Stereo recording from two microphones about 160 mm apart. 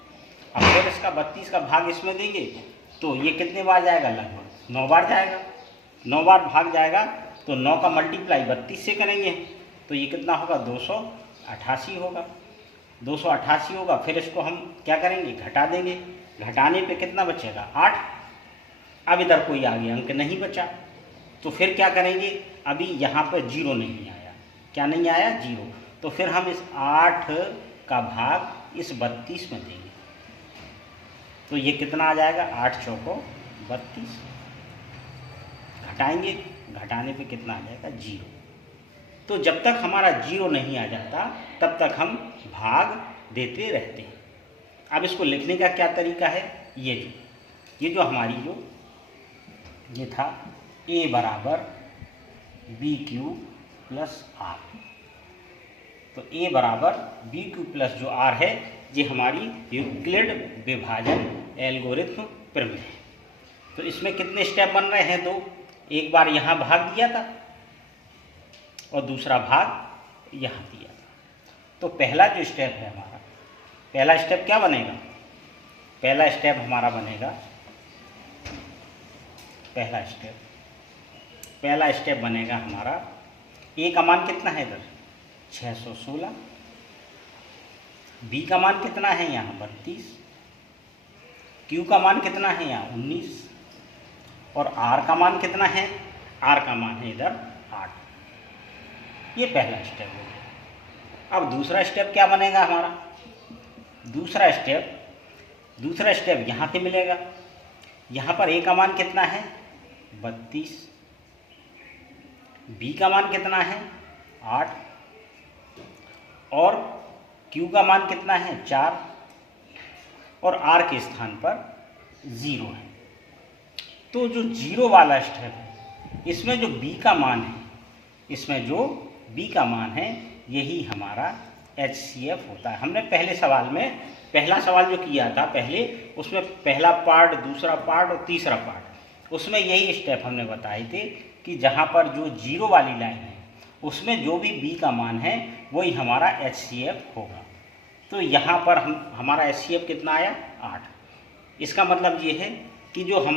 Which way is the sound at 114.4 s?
25° left (ahead or behind).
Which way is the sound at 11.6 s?
30° left (ahead or behind).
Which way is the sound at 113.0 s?
40° left (ahead or behind).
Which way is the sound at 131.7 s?
20° left (ahead or behind).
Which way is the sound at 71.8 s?
25° left (ahead or behind).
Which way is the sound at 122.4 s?
15° left (ahead or behind).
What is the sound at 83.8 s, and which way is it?
A man's voice, 20° left (ahead or behind).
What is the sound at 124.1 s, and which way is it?
Speech, 35° left (ahead or behind).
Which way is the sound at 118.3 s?
15° left (ahead or behind).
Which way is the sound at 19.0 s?
40° left (ahead or behind).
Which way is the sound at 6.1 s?
45° left (ahead or behind).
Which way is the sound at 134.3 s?
40° left (ahead or behind).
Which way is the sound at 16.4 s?
45° left (ahead or behind).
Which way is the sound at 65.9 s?
40° left (ahead or behind).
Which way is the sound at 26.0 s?
35° left (ahead or behind).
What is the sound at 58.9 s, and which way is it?
A man's voice, 50° left (ahead or behind).